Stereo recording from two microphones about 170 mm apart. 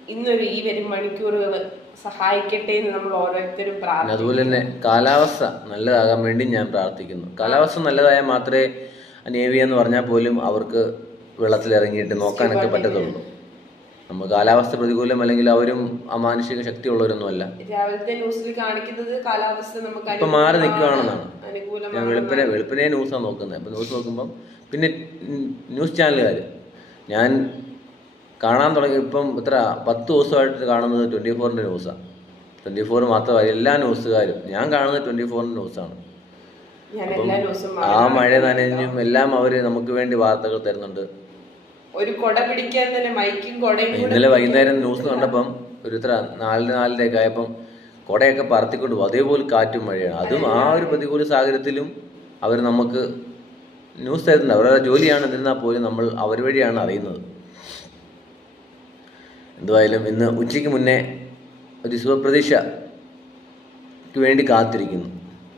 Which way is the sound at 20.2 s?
35° left (ahead or behind).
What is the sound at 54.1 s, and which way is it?
A man's voice, 35° left (ahead or behind).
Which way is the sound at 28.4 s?
35° left (ahead or behind).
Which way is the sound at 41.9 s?
20° right (ahead or behind).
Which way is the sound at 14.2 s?
35° left (ahead or behind).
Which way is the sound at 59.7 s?
35° left (ahead or behind).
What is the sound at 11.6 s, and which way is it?
Speech, 35° left (ahead or behind).